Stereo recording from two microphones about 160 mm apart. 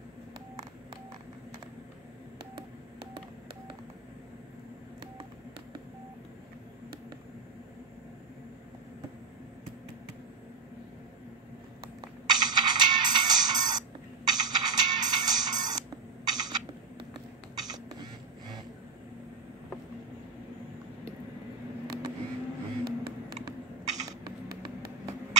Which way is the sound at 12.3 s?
25° right (ahead or behind).